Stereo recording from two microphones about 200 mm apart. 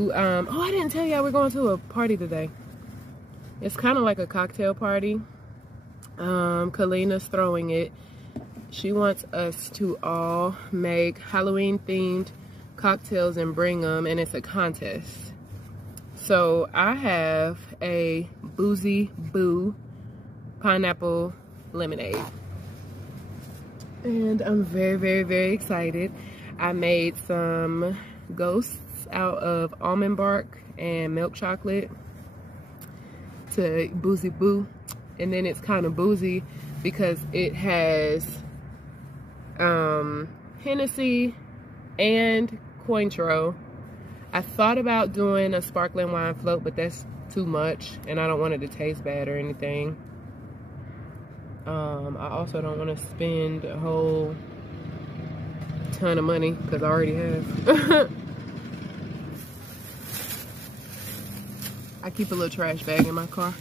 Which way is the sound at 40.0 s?
5° right (ahead or behind).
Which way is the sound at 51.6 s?
5° left (ahead or behind).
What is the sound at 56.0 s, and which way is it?
Speech, centre (ahead or behind).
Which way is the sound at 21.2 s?
Centre (ahead or behind).